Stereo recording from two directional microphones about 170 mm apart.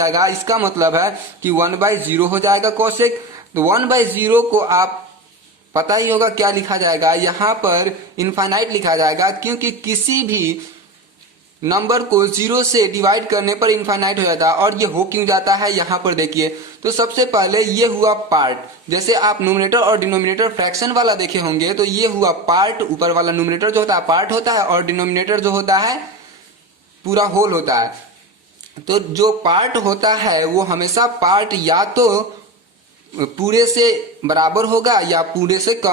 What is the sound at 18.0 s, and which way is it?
Speech, 20° right (ahead or behind).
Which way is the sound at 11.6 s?
20° right (ahead or behind).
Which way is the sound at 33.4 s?
20° right (ahead or behind).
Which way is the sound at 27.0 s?
20° right (ahead or behind).